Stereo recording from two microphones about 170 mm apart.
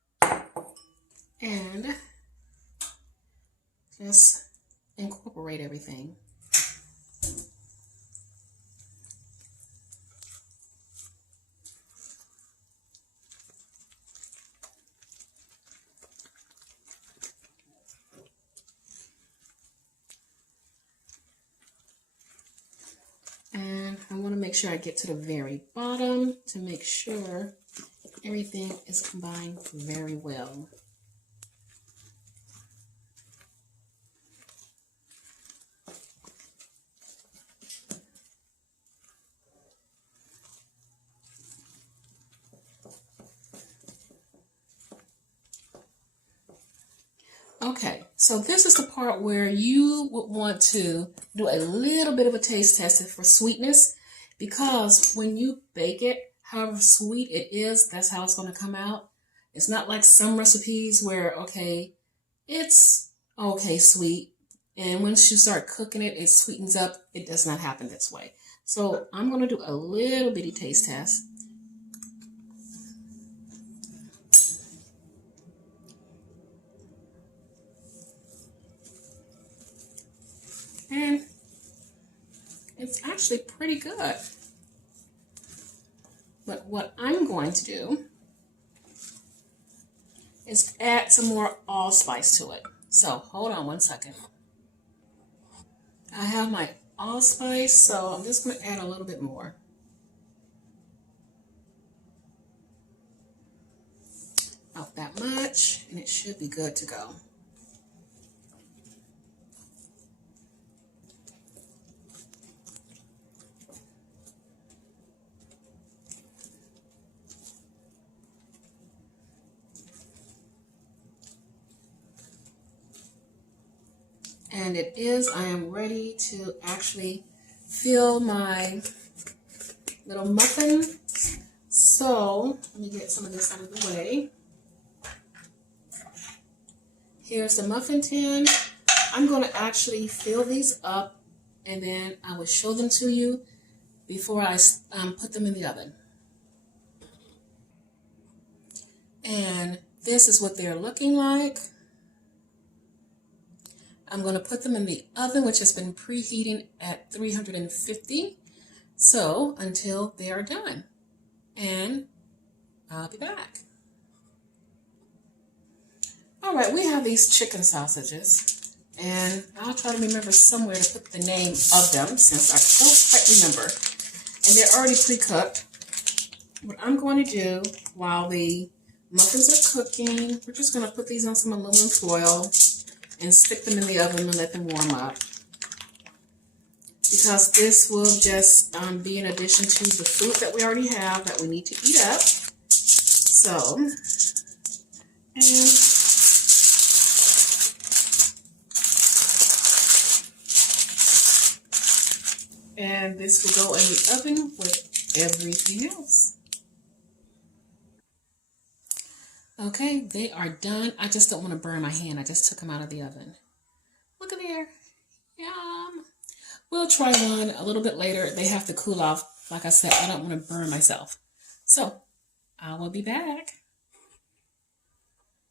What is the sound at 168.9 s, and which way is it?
A woman's voice, 15° left (ahead or behind).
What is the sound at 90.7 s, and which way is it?
A woman's voice, 10° left (ahead or behind).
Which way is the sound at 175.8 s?
Centre (ahead or behind).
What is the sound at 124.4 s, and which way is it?
A woman's voice, 15° left (ahead or behind).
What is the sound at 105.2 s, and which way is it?
A woman's voice, 15° left (ahead or behind).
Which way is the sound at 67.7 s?
15° left (ahead or behind).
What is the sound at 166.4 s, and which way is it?
A woman's voice, 15° left (ahead or behind).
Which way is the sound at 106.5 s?
15° left (ahead or behind).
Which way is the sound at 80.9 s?
15° left (ahead or behind).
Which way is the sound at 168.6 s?
10° right (ahead or behind).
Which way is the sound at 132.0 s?
15° left (ahead or behind).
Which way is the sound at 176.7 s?
10° left (ahead or behind).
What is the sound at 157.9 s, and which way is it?
A woman's voice, 25° left (ahead or behind).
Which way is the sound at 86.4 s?
15° left (ahead or behind).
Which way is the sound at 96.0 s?
15° left (ahead or behind).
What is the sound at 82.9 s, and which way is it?
Speech, 20° left (ahead or behind).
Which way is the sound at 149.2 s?
25° left (ahead or behind).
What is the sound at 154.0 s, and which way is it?
A woman's voice, 25° left (ahead or behind).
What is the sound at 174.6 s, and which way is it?
A woman's voice, 10° left (ahead or behind).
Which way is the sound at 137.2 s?
15° left (ahead or behind).